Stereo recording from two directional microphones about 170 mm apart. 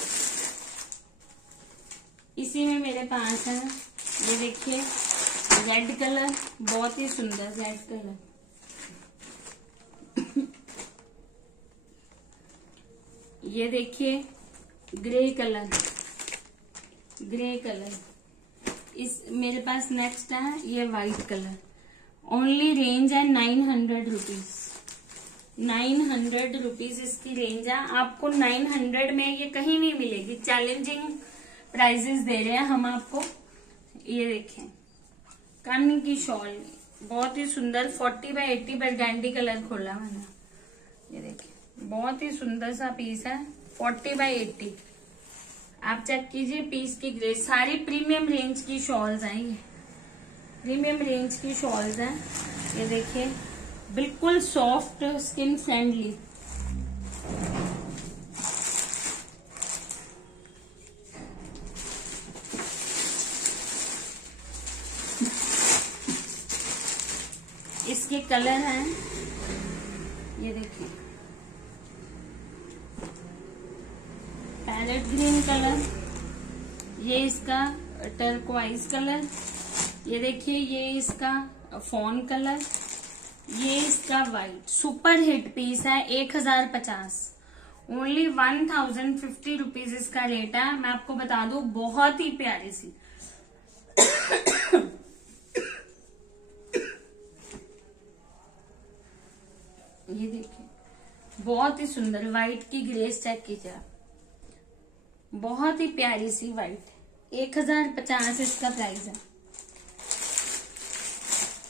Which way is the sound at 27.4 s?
15° left (ahead or behind).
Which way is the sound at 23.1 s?
25° left (ahead or behind).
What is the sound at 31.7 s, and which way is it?
A woman's voice, 10° left (ahead or behind).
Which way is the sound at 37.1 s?
Centre (ahead or behind).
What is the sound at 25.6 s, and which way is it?
A woman's voice, 35° left (ahead or behind).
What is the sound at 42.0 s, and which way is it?
A woman's voice, 10° right (ahead or behind).